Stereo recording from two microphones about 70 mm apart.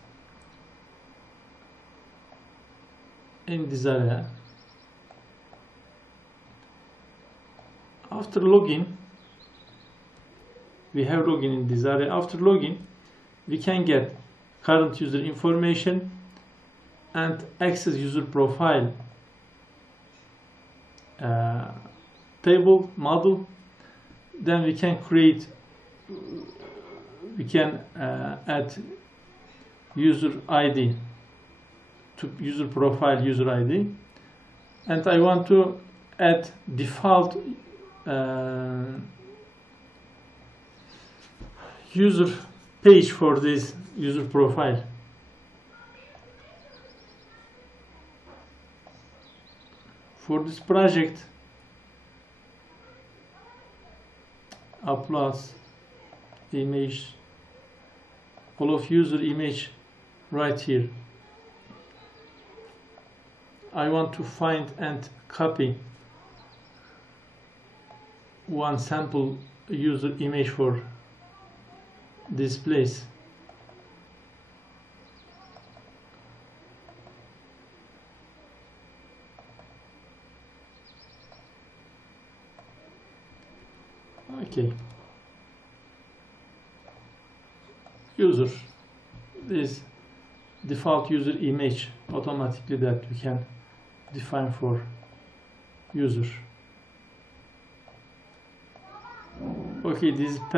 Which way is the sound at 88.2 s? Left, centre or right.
Centre.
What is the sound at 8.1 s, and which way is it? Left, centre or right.
Speech, centre.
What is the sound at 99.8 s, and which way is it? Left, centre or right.
A man's voice, centre.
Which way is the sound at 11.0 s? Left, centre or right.
Centre.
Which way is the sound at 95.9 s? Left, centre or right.
Centre.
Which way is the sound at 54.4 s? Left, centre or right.
Centre.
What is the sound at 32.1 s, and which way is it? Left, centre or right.
A man's voice, centre.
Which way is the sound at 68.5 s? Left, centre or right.
Centre.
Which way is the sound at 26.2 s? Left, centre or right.
Right.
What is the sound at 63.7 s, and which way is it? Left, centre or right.
Speech, centre.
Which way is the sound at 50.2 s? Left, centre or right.
Centre.